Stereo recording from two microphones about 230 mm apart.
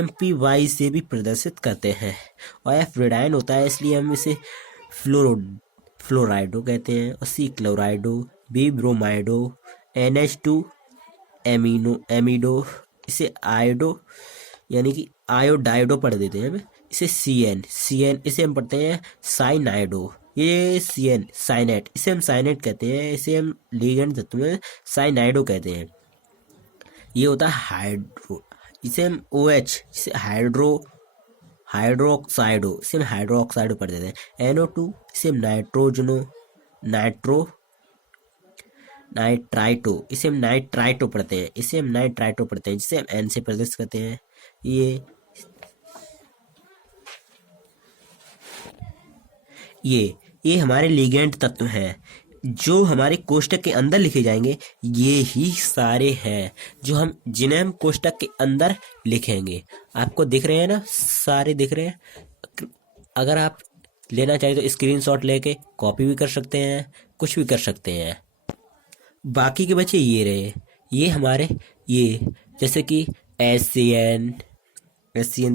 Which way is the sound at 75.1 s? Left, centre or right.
Right.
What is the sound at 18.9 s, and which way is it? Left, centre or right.
Speech, right.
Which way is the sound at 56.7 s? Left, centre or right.
Right.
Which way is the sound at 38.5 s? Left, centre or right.
Right.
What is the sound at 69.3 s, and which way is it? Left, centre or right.
Speech, right.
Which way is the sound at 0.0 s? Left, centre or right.
Right.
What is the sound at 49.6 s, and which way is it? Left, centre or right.
Speech, right.